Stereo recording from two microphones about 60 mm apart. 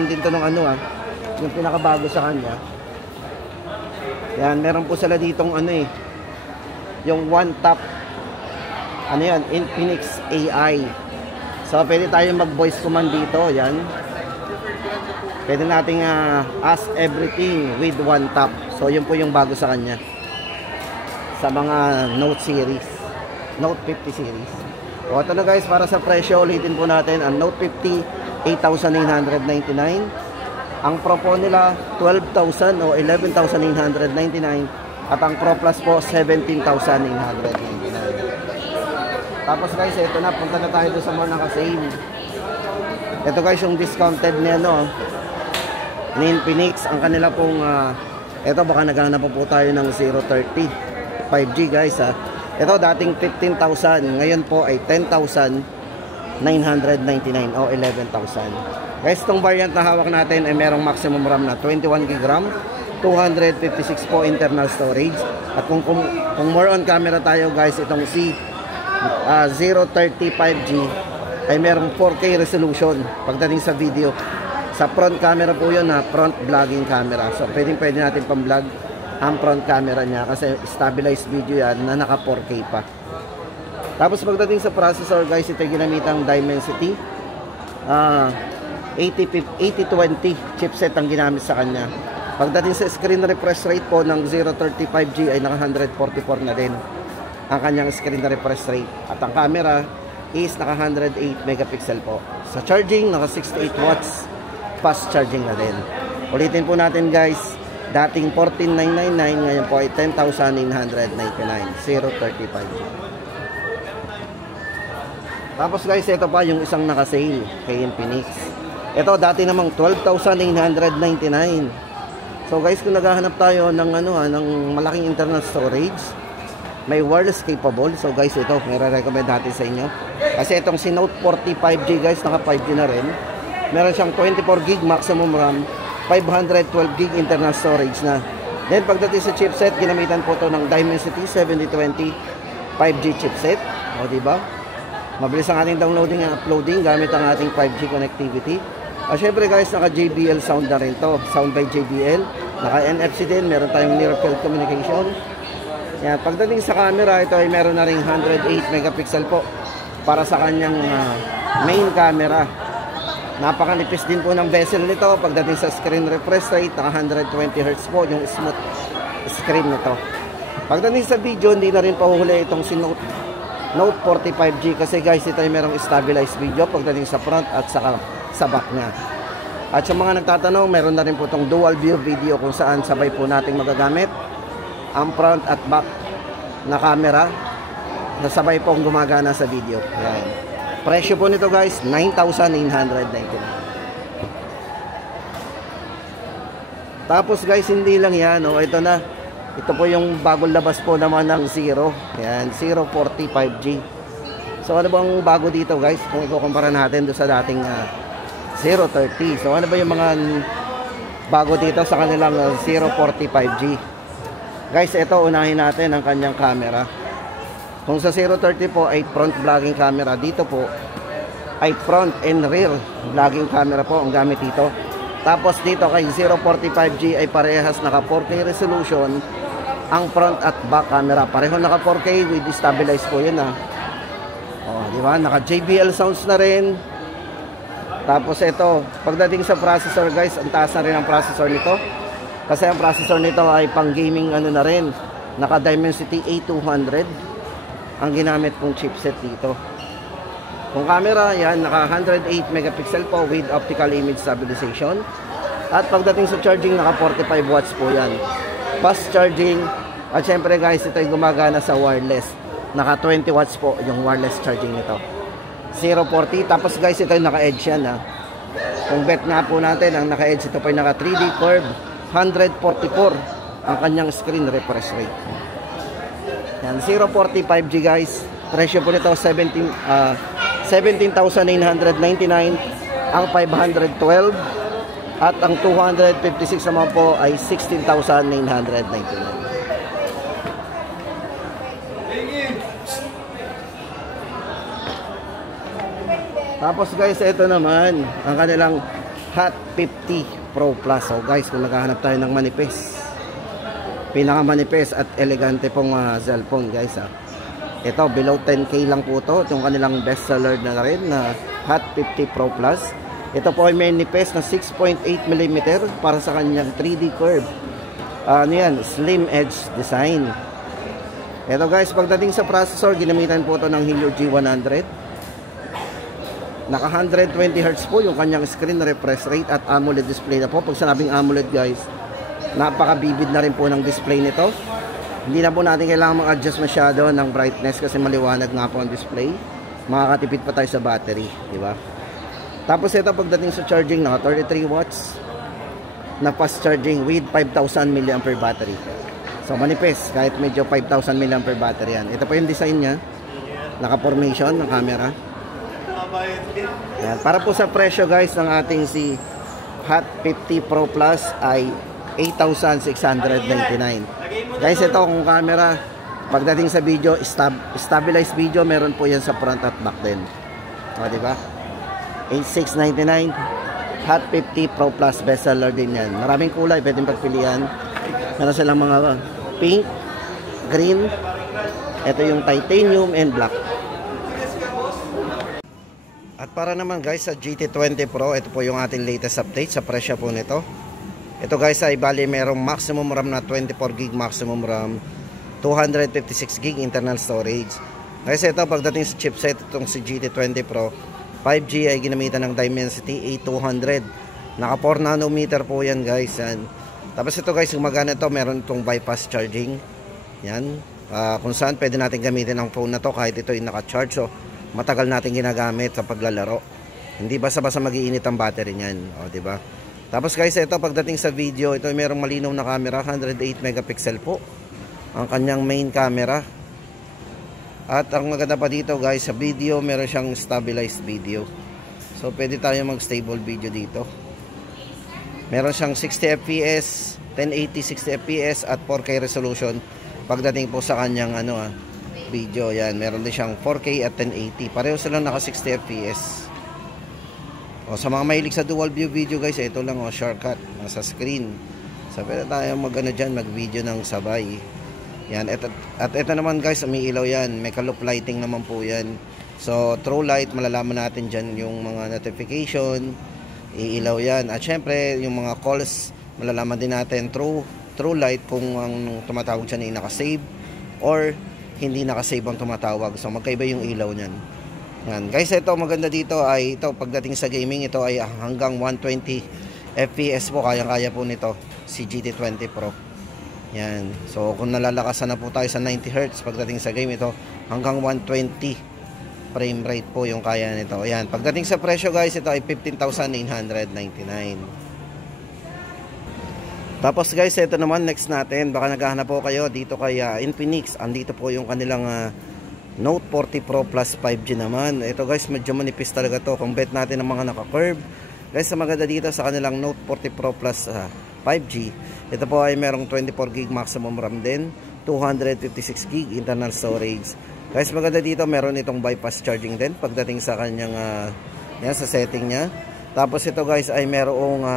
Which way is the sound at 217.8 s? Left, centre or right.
Right.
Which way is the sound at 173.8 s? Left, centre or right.
Right.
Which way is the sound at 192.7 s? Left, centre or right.
Right.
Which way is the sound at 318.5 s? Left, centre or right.
Right.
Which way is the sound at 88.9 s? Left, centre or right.
Right.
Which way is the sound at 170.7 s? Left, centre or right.
Right.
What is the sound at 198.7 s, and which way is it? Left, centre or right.
Speech, right.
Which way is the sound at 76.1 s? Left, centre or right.
Right.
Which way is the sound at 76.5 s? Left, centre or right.
Right.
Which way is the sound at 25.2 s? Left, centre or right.
Right.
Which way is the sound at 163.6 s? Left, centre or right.
Right.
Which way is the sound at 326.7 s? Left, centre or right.
Right.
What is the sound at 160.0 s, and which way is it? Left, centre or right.
Speech, right.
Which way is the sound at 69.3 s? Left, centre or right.
Right.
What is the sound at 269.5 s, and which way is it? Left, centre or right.
A man's voice, right.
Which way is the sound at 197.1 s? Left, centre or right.
Right.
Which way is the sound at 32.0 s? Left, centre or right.
Right.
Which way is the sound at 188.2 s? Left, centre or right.
Right.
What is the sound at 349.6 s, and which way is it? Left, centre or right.
Speech, right.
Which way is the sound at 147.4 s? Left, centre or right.
Right.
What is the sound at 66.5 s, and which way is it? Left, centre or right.
Speech, right.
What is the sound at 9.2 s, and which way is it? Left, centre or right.
A man's voice, right.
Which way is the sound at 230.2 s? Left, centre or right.
Right.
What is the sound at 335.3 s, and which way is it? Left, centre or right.
Speech, right.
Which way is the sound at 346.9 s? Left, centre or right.
Right.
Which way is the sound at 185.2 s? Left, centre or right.
Right.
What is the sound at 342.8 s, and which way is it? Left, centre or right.
Speech, right.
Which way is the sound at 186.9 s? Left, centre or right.
Right.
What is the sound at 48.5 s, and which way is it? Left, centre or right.
Speech, right.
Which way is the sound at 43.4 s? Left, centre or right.
Right.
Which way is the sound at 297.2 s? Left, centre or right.
Right.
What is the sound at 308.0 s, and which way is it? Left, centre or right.
A man's voice, right.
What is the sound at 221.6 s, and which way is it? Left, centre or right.
Speech, right.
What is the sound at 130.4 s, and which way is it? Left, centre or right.
Speech, right.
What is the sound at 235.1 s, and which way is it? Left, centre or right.
A man's voice, right.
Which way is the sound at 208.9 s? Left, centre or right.
Right.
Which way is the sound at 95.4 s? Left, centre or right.
Right.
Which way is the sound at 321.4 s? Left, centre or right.
Right.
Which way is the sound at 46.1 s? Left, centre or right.
Right.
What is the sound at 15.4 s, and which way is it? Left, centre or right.
A man's voice, right.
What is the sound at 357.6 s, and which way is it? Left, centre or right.
Speech, right.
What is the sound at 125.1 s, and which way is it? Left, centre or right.
Speech, right.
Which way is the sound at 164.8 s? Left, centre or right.
Right.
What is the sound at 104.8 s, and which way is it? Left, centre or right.
Speech, right.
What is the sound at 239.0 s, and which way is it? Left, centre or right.
Speech, right.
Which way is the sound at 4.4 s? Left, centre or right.
Right.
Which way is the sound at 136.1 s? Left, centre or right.
Right.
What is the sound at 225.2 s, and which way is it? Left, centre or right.
A man's voice, right.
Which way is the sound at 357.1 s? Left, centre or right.
Right.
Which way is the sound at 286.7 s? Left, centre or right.
Right.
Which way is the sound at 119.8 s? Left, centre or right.
Right.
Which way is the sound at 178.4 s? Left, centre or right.
Right.